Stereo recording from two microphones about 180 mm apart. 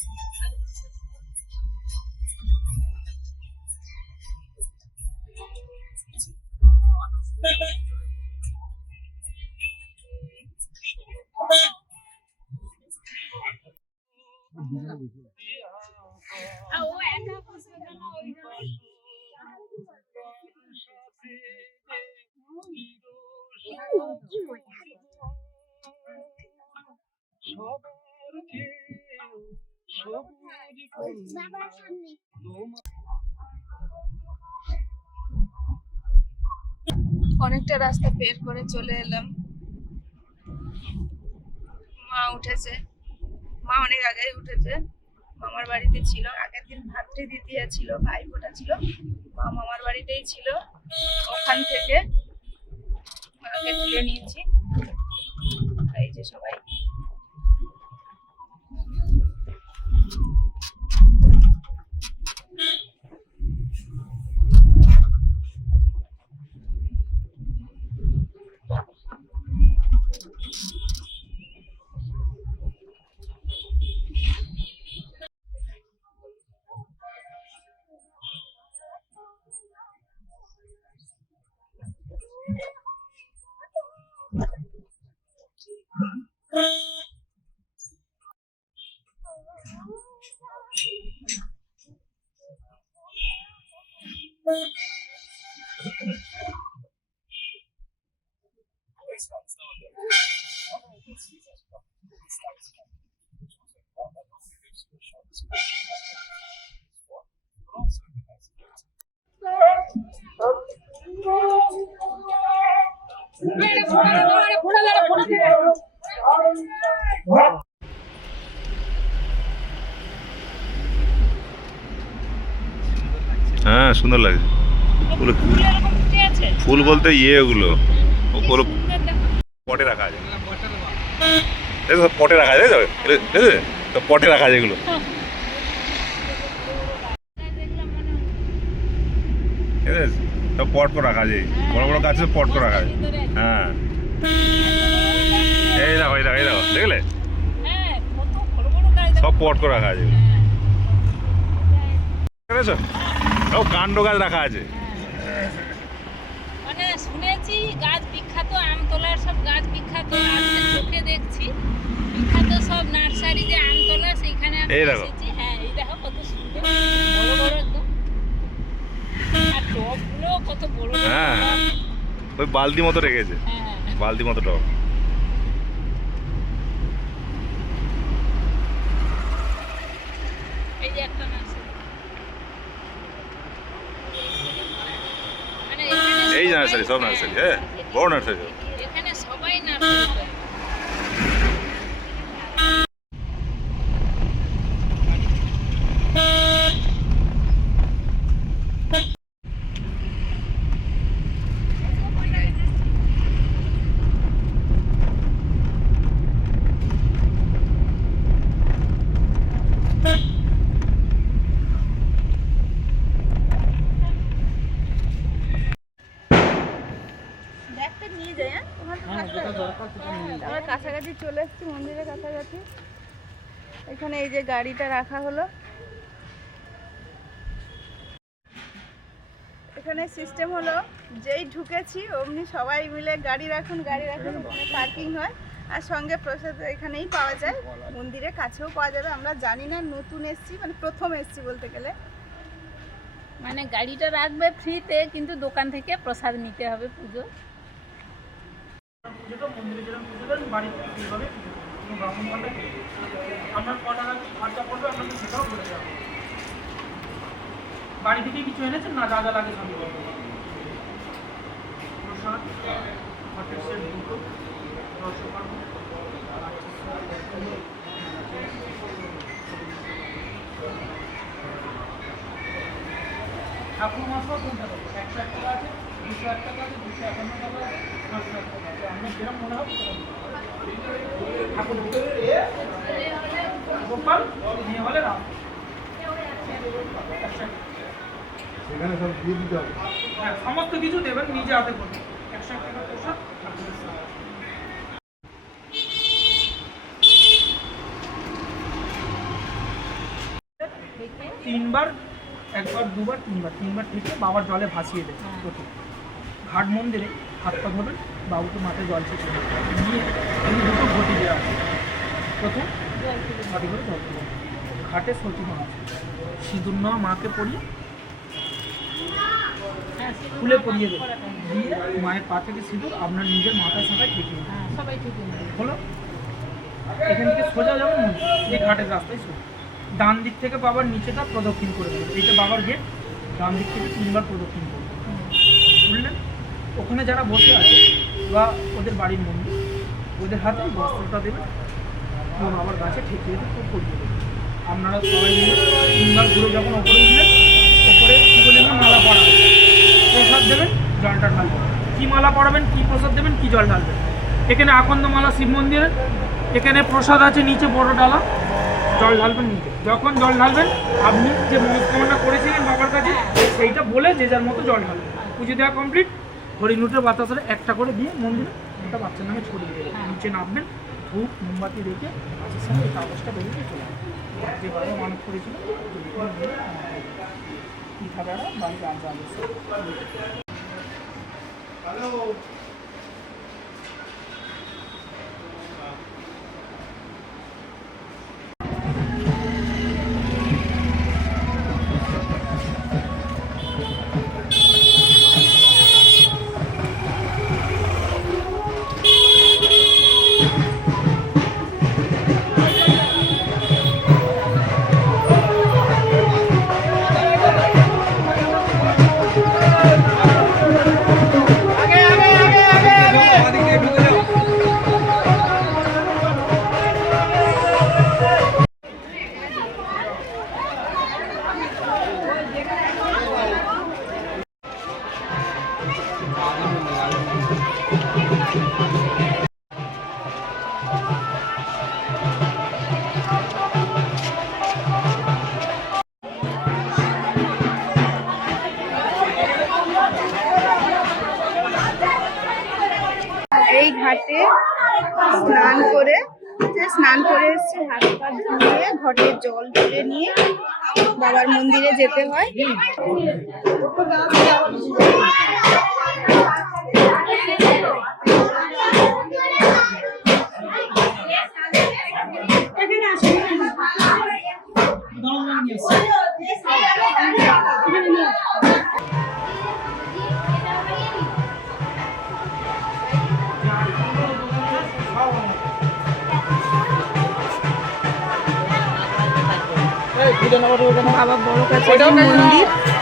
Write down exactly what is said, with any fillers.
অনেকটা রাস্তা বের করে চলে এলাম। মা উঠেছে, মা অনেক আগেই উঠেছে, মামার বাড়িতে ছিল। আগের দিন ভাতৃদ্বিতীয়া ছিল, ভাই ফোঁটা ছিল, মা মামার বাড়িতেই ছিল। ওখান থেকে মাকে তুলে নিয়েছি। এই যে সবাই হ্যাঁ সুন্দর লাগছে। ফুল বলতে ইয়ে ওগুলো পটে রাখা আছে, পটে রাখা যায়, তো পটে রাখা যায় এগুলো। সব পট করে রাখা যায়, বড় বড় গাছে পট করে রাখা যায়। হ্যাঁ এই দেখো এই দেখো এই দেখো দেখলে সব পট করে রাখা আছে। সব কাণ্ড গাছ রাখা আছে। মানে শুনেছি গাছ বিখ্যাত, আমতলার সব গাছ বিখ্যাত, চোখে দেখছি বিখ্যাত সব নার্সারি যে আমতলা, সেইখানে এই দেখো। হ্যাঁ এই দেখো কত সুন্দর বড় বড় একদম, আর টবগুলো কত বড়। হ্যাঁ ওই বালতি মতো রেখেছে, বালতি মতো টব। এই যে একটা নার্সারি, এই নার্সারি সব নার্সারি, হ্যাঁ বড় নার্সারি। এখানে সবাই নার্সারি। আমরা কাছাকাছি চলে এসেছি, মন্দিরের কাছাকাছি। এখানে এই যে গাড়িটা রাখা হলো, এখানে সিস্টেম হলো যেই ঢুকেছি অমনি সবাই মিলে গাড়ি রাখুন গাড়ি রাখুন, এখানে পার্কিং হয়। আর সঙ্গে প্রসাদ এখানেই পাওয়া যায়, মন্দিরের কাছেও পাওয়া যাবে। আমরা জানি না, নতুন এসেছি, মানে প্রথম এসেছি বলতে গেলে। মানে গাড়িটা রাখবে ফ্রিতে, কিন্তু দোকান থেকে প্রসাদ নিতে হবে পুজো। পুজোটা মন্দিরে যেরকম পুজো দেন বাড়িতে সেইভাবে পুজো করবো, কোনো ব্রাহ্মণভাবে আপনার ক টাকা খরচা পড়বে আপনাকে সেটাও বলে দেওয়া হবে। বাড়ি থেকে কিছু এনেছেন না? যা যা লাগে সবই বলবো। প্রসাদ, ঘটের সেট দুটো, রসগোল্লা, ঠাকুর মশলা কোনটা দেবো? একশো এক টাকা আছে, দুশো এক টাকা আছে, দুশো একান্ন টাকা আছে, পাঁচশো এক টাকা আছে। আপনার যেরকম মনে হবে ঠাকুর গোপাল, নিয়ে হলে রাম, সেখানে সব দিয়ে দিতে হবে। হ্যাঁ, সমস্ত কিছু দেবেন, নিজে হাতে করবেন। একশো এক টাকা প্রসাদ। তিনবার, একবার দুবার তিনবার তিনবার থেকে বাবার জলে ভাসিয়ে দেবে। প্রথম ঘাট মন্দিরে হাত পা ধরবেন, বাবুকে মাথায় জল ছেঁচে নিয়ে তিনি দুটো ঘটি দেওয়া আছে। প্রথম ঘটি করে জল দেবেন, ঘাটে সচিব আছে, সিঁদুর নেওয়া মাকে পরিয়ে ফুলে পরিয়ে দেবে, দিয়ে মায়ের পা থেকে সিঁদুর আপনার নিজের মাথায় সবাই ঠেকিয়ে দেবে। সবাই ঠেকিয়ে হলো। এখান থেকে সোজা যাবেন মন্দির, এই ঘাটের রাস্তায় সোজা ডান দিক থেকে বাবার নিচেটা প্রদক্ষিণ করে দেবেন। এইটা বাবার গেট, ডান দিক থেকে তিনবার প্রদক্ষিণ করবেন, বুঝলেন? ওখানে যারা বসে আছে বা ওদের বাড়ির মন্দির, ওদের হাতে বস্ত্রটা দেবেন এবং বাবার গাছে ঠেকিয়ে দিয়ে খুব করিয়ে দেবেন। আপনারা সবাই মিলে তিনবার ঘুরে যখন ওপরে উঠলেন, ওপরে শিবলিঙ্গে মালা পরাবেন, প্রসাদ দেবেন, জলটা ঢালবেন। কী মালা পরাবেন, কী প্রসাদ দেবেন, কী জল ঢালবেন? এখানে আকন্দ মালা শিব মন্দিরের, এখানে প্রসাদ আছে নিচে বড় ডালা, জল ঢালবেন নিচে। যখন জল ঢালবেন আপনি যে মনস্কামনা করেছিলেন বাবার কাছে সেইটা বলে যে যার মতো জল ঢালবেন। পুজো দেওয়া কমপ্লিট, হরিণুটের বাতাসে একটা করে দিয়ে মন্দিরে একটা বাচ্চার নামে ছড়িয়ে দেবেন। নিচে নামবেন, ধূপ মোমবাতি রেখে মাছের সঙ্গে এই কাগজটা বেরিয়ে চলে আসবেন। যেভাবে মানত করেছিল পিঠা বেড়া বাড়ির আনতে হবে। এই ঘাটে স্নান করে স্নান করে এসে হাত পা ধুয়ে ঘটে জল তুলে নিয়ে বাবার মন্দিরে যেতে হয়। বাবা বড় কাছে মন্দির।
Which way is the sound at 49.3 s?
Centre (ahead or behind).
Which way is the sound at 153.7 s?
Centre (ahead or behind).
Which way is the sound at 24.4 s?
5° right (ahead or behind).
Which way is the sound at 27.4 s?
40° right (ahead or behind).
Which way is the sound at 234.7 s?
5° left (ahead or behind).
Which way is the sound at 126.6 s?
10° right (ahead or behind).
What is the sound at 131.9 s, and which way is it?
Speech, 10° left (ahead or behind).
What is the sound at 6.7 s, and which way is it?
Music, centre (ahead or behind).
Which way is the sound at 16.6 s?
15° left (ahead or behind).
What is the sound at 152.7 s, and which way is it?
Vehicle, 10° left (ahead or behind).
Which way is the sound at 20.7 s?
40° right (ahead or behind).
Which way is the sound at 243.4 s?
20° right (ahead or behind).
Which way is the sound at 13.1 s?
50° right (ahead or behind).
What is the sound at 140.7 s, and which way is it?
Speech, 15° right (ahead or behind).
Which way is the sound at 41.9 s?
5° left (ahead or behind).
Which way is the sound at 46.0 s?
Centre (ahead or behind).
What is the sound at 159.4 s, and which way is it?
Speech, 55° right (ahead or behind).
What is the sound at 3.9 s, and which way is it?
Music, 45° right (ahead or behind).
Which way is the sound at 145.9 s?
5° right (ahead or behind).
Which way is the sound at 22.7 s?
40° right (ahead or behind).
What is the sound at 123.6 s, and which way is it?
Speech, 5° right (ahead or behind).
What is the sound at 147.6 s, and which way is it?
Vehicle, 60° right (ahead or behind).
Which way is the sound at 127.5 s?
5° left (ahead or behind).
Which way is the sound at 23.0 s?
40° right (ahead or behind).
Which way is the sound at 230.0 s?
10° left (ahead or behind).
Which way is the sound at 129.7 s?
15° left (ahead or behind).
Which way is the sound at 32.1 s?
40° right (ahead or behind).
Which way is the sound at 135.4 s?
65° right (ahead or behind).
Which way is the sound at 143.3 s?
25° left (ahead or behind).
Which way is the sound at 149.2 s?
Centre (ahead or behind).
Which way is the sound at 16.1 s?
60° right (ahead or behind).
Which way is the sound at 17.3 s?
Centre (ahead or behind).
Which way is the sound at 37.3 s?
20° left (ahead or behind).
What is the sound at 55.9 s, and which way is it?
Music, 5° right (ahead or behind).